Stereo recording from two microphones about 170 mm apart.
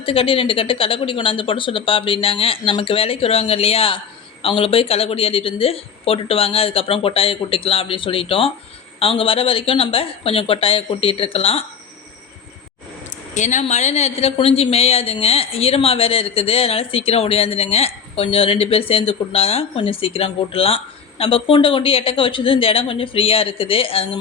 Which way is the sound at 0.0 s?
35° left (ahead or behind).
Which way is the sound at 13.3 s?
45° left (ahead or behind).